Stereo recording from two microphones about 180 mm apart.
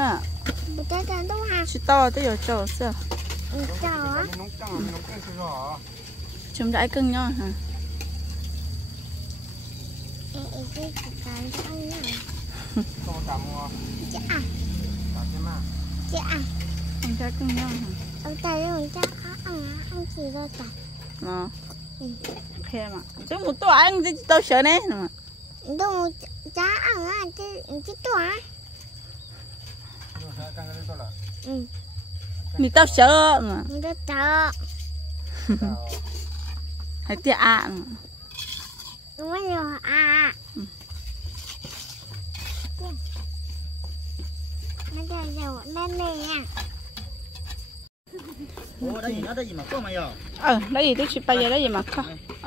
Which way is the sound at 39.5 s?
15° right (ahead or behind).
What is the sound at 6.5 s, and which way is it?
Speech, 20° right (ahead or behind).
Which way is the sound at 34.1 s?
5° right (ahead or behind).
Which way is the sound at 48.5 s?
5° left (ahead or behind).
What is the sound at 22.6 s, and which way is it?
Speech, 35° right (ahead or behind).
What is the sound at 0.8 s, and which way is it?
Speech, 40° right (ahead or behind).